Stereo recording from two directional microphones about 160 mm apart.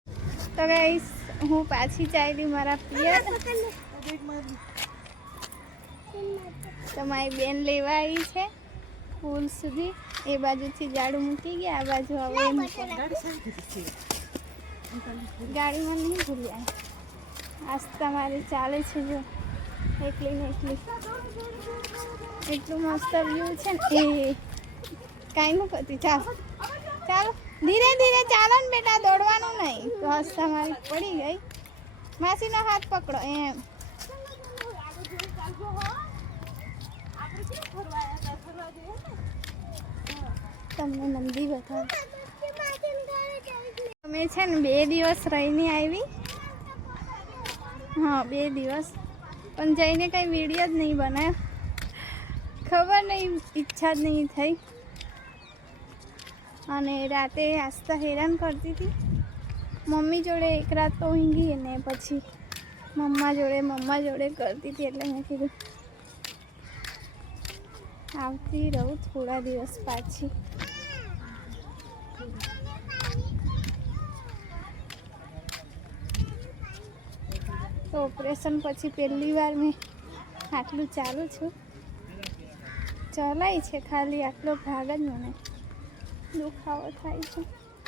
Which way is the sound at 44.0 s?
15° right (ahead or behind).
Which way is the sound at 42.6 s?
60° right (ahead or behind).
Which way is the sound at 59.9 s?
15° right (ahead or behind).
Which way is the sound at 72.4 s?
5° right (ahead or behind).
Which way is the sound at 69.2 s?
25° right (ahead or behind).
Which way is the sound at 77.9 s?
25° right (ahead or behind).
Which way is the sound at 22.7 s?
20° right (ahead or behind).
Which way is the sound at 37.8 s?
30° right (ahead or behind).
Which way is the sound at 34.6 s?
5° left (ahead or behind).